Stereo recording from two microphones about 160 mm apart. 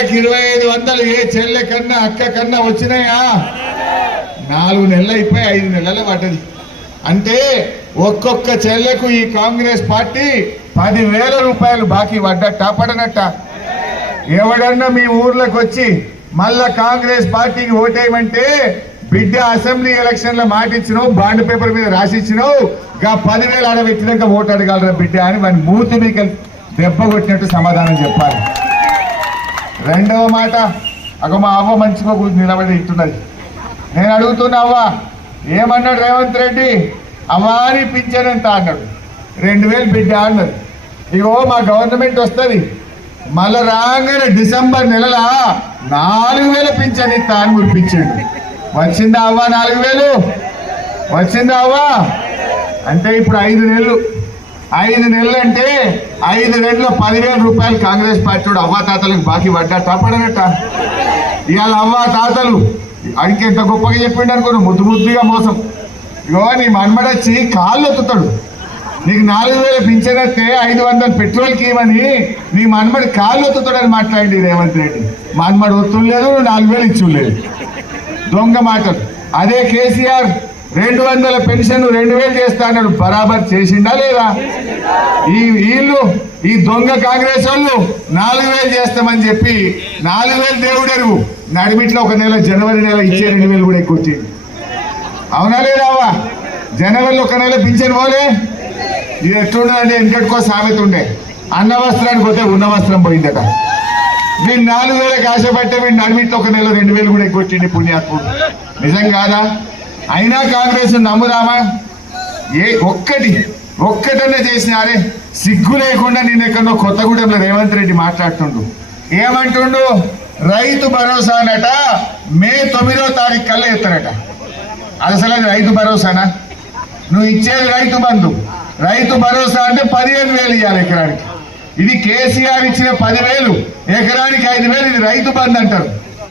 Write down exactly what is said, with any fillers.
ఇరవై ఐదు వందలు ఏ చెల్లె కన్నా అక్క కన్నా వచ్చినాయా? నాలుగు నెలలు అయిపోయి ఐదు నెలలు పడ్డది. అంటే ఒక్కొక్క చెల్లెకు ఈ కాంగ్రెస్ పార్టీ పదివేల రూపాయలు బాకీ పడ్డట్ట పడనట్ట? ఎవడన్నా మీ ఊర్లోకి వచ్చి మళ్ళా కాంగ్రెస్ పార్టీకి ఓటేయమంటే బిడ్డ అసెంబ్లీ ఎలక్షన్ లో మాట ఇచ్చినావు, బాండ్ పేపర్ మీద రాసిచ్చినావు, గా పదివేలు ఆడబెట్టినాక ఓటు అడగలరా బిడ్డ అని వాడి మూతి మీకు దెబ్బ కొట్టినట్టు సమాధానం చెప్పాలి. రెండవ మాట, అగ మా అవ్వ మంచిగా నిలబడి ఇట్టున్నది. నేను అడుగుతున్నా అవ్వ, ఏమన్నాడు రేవంత్ రెడ్డి? అవ్వాని పింఛన్ ఎంత అన్నాడు? రెండు వేలు బిడ్డ అన్నది. ఇగో మా గవర్నమెంట్ వస్తుంది, మళ్ళా రాగానే డిసెంబర్ నెలలా నాలుగు వేల పింఛన్ ఇస్తా అని గుర్పించాడు. వచ్చిందా అవ్వ? నాలుగు వేలు వచ్చిందా అవ్వ? అంటే ఇప్పుడు ఐదు నెలలు ఐదు నెలలు అంటే ఐదు నెలల్లో పదివేల రూపాయలు కాంగ్రెస్ పార్టీ అవ్వ తాతలకు బాకీ పడ్డా పడనట్ట? ఇవాళ అవ్వ తాతలు అడికి ఎంత గొప్పగా చెప్పిండు అనుకో, ముద్దు ముద్దుగా మోసం. ఇగో నీ మన్మడొచ్చి కాళ్ళు ఎత్తుతాడు, నీకు నాలుగు వేల పింఛన్ వస్తే ఐదు వందలు పెట్రోల్కి ఇవ్వని నీ మన్మడి కాళ్ళు ఎత్తుతాడని మాట్లాడి రేవంత్ రెడ్డి. మన్మడు ఒత్తులేదు, నాలుగు వేలు ఇచ్చులేదు. దొంగ మాటలు. అదే కేసీఆర్ రెండు వందల పెన్షన్ రెండు వేలు చేస్తా అన్నాడు, బరాబర్ చేసిండా లేదా? ఈ వీళ్ళు ఈ దొంగ కాంగ్రెస్ వాళ్ళు నాలుగు వేలు చేస్తామని చెప్పి నాలుగు వేలు దేవుడెరువు నడిమిట్లో ఒక నెల జనవరి నెల ఇచ్చే రెండు వేలు కూడా ఎక్కువచ్చింది. అవునా లేదావా? జనవరిలో ఒక నెల పింఛన్ పోలే. ఇది ఎట్లుండదంటే వెనకటికో సామెత ఉండే, అన్న వస్త్రానికి పోతే ఉన్న వస్త్రం పోయిందట. వీళ్ళు నాలుగు వేలకు ఆశపట్టే వీళ్ళు నడిమిట్లో ఒక నెల రెండు వేలు కూడా ఎక్కువచ్చింది పుణ్యాత్ముడు. నిజం కాదా? అయినా కాంగ్రెస్ నమ్ముదామా? ఏ ఒక్కటి ఒక్కటన్నా చేసినారే? సిగ్గు లేకుండా నేను ఎక్కడో కొత్తగూడెంలో రేవంత్ రెడ్డి మాట్లాడుతుండు. ఏమంటుండు? రైతు భరోసా అనట మే తొమ్మిదో తారీఖు కల్లా ఎత్తారట. అది అసలు అది రైతు భరోసానా? నువ్వు ఇచ్చేది రైతు బంధు. రైతు భరోసా అంటే పదిహేను వేలు ఇవ్వాలి ఎకరానికి. ఇది కేసీఆర్ ఇచ్చిన పదివేలు, ఎకరానికి ఐదు వేలు. ఇది రైతు బంధు అంటారు.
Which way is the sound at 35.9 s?
35° left (ahead or behind).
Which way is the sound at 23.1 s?
50° left (ahead or behind).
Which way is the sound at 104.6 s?
45° left (ahead or behind).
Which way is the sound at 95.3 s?
45° left (ahead or behind).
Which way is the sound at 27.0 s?
10° left (ahead or behind).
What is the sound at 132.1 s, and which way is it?
A man's voice, 45° left (ahead or behind).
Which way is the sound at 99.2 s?
40° left (ahead or behind).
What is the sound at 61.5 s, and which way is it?
A man's voice, 40° left (ahead or behind).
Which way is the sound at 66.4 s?
45° left (ahead or behind).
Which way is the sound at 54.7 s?
40° left (ahead or behind).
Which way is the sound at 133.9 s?
45° left (ahead or behind).